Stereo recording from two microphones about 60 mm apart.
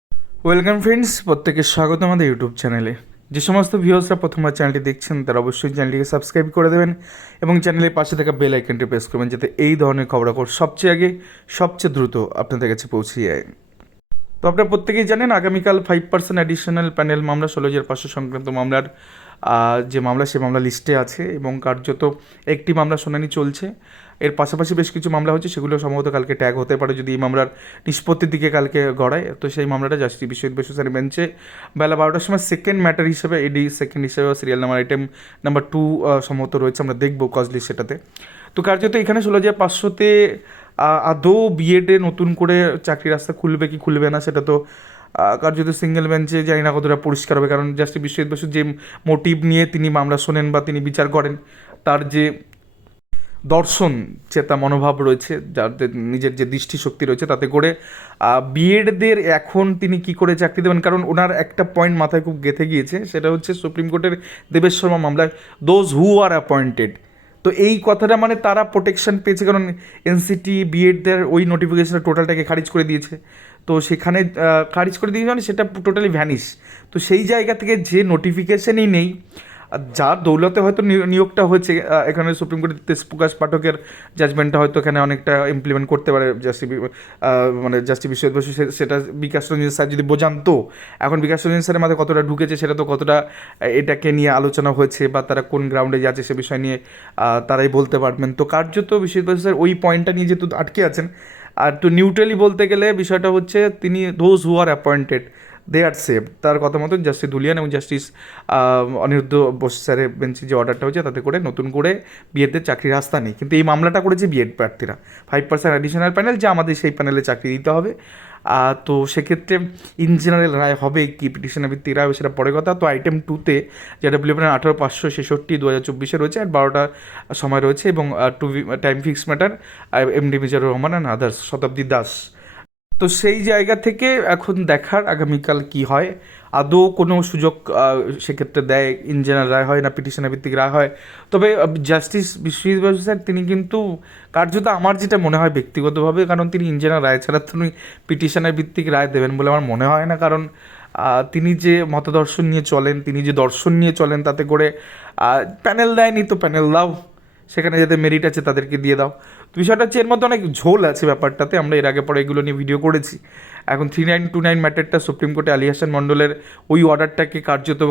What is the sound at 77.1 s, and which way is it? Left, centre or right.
Speech, right.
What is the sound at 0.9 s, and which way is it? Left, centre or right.
Speech, right.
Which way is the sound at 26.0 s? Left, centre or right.
Right.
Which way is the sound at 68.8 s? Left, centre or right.
Right.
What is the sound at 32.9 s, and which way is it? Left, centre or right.
Speech, right.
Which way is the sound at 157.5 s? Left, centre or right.
Right.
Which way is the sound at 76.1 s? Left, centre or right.
Right.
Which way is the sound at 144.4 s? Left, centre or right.
Right.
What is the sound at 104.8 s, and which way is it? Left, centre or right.
Speech, right.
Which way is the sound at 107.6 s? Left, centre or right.
Centre.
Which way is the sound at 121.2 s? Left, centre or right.
Right.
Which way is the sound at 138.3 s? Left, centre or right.
Right.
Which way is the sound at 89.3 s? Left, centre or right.
Right.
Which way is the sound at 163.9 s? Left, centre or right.
Right.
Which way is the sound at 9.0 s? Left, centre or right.
Right.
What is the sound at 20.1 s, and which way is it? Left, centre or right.
Speech, right.